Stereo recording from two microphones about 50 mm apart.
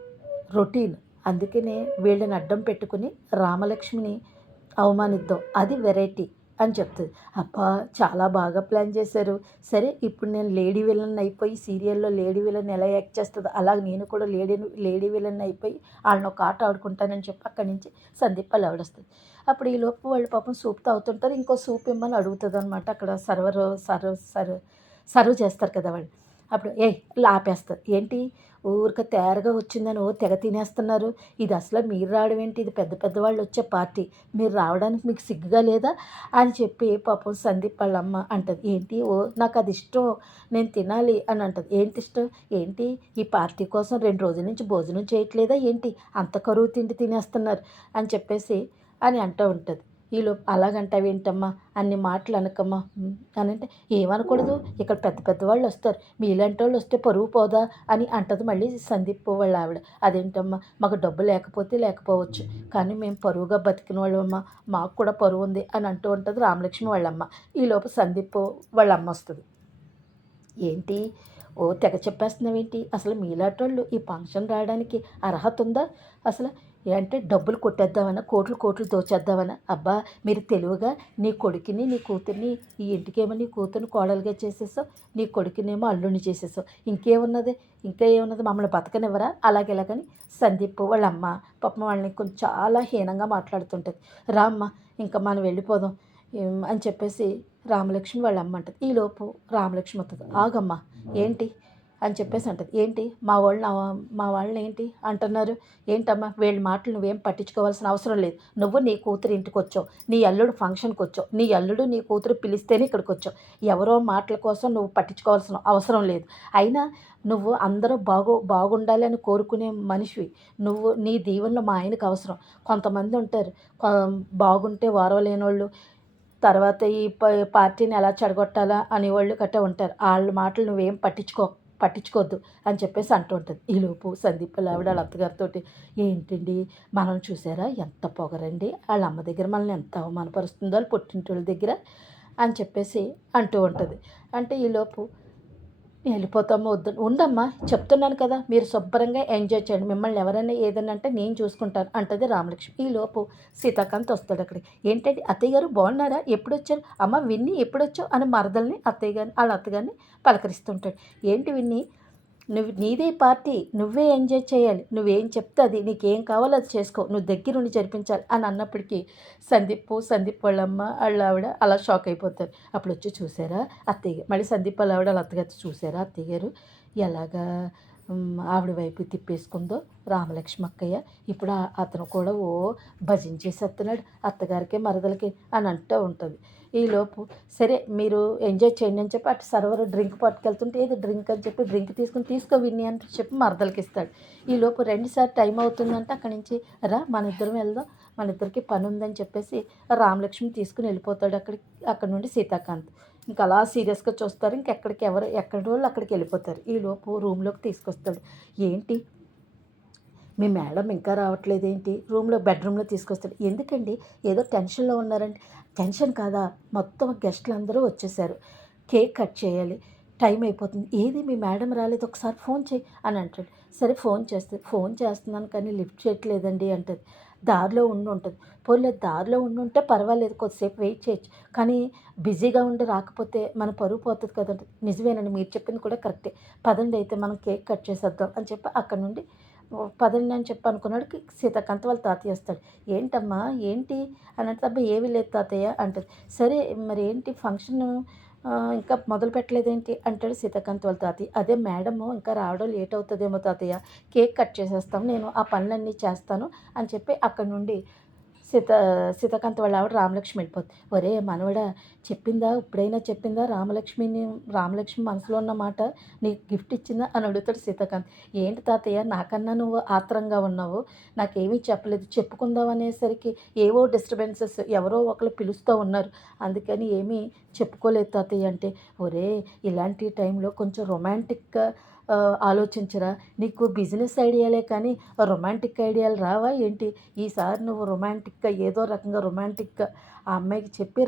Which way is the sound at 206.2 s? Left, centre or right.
Right.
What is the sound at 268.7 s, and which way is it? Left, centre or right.
Speech, right.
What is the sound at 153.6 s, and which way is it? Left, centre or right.
A woman's voice, right.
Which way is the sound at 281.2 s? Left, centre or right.
Right.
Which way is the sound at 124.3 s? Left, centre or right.
Right.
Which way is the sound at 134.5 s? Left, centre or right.
Right.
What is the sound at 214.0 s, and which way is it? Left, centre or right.
A woman's voice, right.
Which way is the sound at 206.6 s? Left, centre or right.
Right.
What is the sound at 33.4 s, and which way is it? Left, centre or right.
Speech, right.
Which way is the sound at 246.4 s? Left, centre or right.
Right.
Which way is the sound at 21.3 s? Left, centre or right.
Right.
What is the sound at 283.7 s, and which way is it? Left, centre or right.
Speech, right.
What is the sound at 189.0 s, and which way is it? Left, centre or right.
A woman's voice, right.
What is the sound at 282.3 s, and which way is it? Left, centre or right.
Speech, right.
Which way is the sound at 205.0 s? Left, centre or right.
Right.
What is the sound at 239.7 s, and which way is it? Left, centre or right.
Speech, right.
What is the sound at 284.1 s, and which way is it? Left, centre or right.
Speech, right.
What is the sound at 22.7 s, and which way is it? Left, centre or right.
A woman's voice, right.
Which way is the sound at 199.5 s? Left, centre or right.
Right.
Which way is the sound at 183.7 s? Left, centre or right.
Centre.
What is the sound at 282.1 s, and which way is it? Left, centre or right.
Speech, right.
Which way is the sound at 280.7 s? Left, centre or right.
Right.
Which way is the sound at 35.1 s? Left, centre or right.
Right.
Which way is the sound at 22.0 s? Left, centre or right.
Right.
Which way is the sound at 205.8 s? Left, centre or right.
Right.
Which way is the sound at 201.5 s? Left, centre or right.
Right.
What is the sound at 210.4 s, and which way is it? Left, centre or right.
A woman's voice, right.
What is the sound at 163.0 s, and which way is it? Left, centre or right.
Speech, right.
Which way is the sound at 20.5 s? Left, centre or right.
Right.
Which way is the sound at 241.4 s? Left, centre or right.
Right.